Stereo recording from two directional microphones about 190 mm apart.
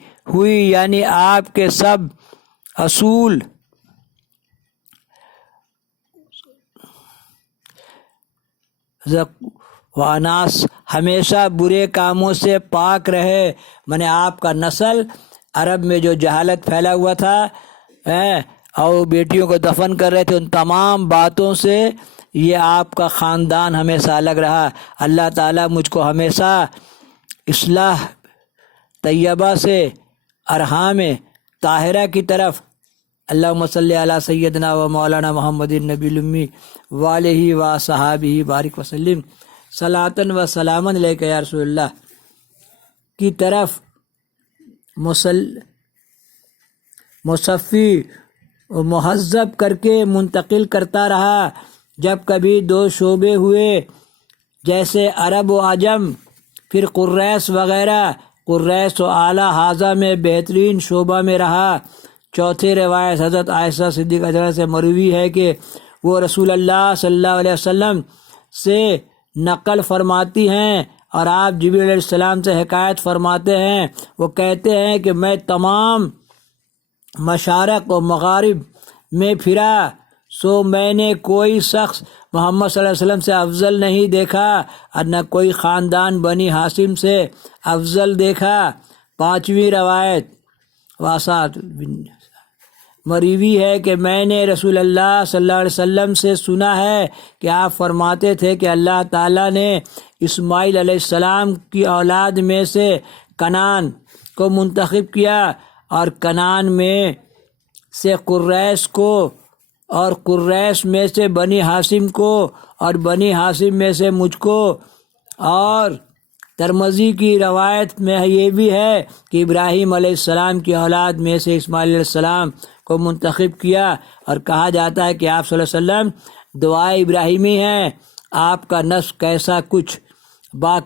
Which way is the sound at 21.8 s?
40° left (ahead or behind).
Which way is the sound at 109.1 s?
30° left (ahead or behind).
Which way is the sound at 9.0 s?
45° left (ahead or behind).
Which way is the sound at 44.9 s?
20° left (ahead or behind).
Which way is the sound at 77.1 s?
20° left (ahead or behind).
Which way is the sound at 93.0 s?
25° left (ahead or behind).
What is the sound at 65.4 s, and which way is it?
Speech, 25° left (ahead or behind).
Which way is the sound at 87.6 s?
30° left (ahead or behind).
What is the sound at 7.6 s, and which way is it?
Chewing, 40° left (ahead or behind).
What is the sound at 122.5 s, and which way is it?
Speech, 20° left (ahead or behind).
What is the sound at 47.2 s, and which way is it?
Speech, 15° left (ahead or behind).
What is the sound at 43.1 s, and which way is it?
Speech, 25° left (ahead or behind).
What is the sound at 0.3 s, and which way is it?
Speech, 45° left (ahead or behind).